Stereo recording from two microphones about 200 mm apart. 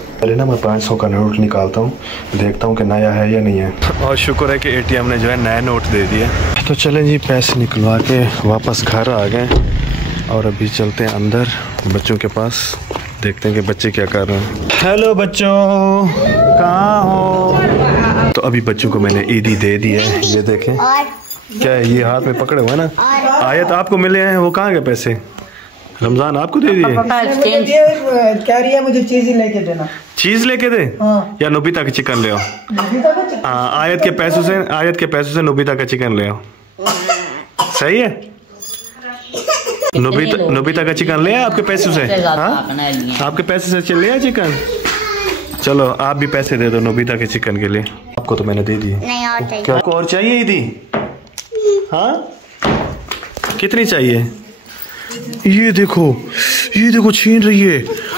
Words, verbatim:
पहले ना मैं पाँच सौ का नोट निकालता हूँ, देखता हूँ कि नया है या नहीं है। और शुक्र है कि एटीएम ने जो है नया नोट दे दिया। तो चलें जी, पैसे निकलवा के वापस घर आ गए और अभी चलते हैं अंदर बच्चों के पास, देखते हैं कि बच्चे क्या कर रहे हैं। हेलो बच्चों, कहाँ हो? तो अभी बच्चों को मैंने ईदी दे दी है, ये देखें। क्या है ये हाथ में पकड़े हुए ना? आयत आपको मिले हैं, वो कहाँ गए पैसे? रमजान आपको दे दिए? क्या रही है, मुझे चीज ही लेके देना। चीज लेके दे? हाँ। या नोबिता का चिकन ले आओ। आयत के पैसों से आयत के पैसों से नोबिता का चिकन ले आओ। सही है? नोबिता नोबिता का चिकन ले आपके पैसों से? हाँ, आपके पैसे से चल लिया चिकन। चलो आप भी पैसे दे दो नोबिता के चिकन के लिए। आपको तो मैंने दे दिए। क्या आपको और चाहिए ईदी? हाँ, कितनी चाहिए? ये देखो, ये देखो छीन रही है।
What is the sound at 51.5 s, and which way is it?
Babbling, 15° left (ahead or behind).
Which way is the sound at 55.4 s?
20° left (ahead or behind).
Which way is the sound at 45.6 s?
15° left (ahead or behind).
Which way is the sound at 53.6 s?
25° left (ahead or behind).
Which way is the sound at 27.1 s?
10° right (ahead or behind).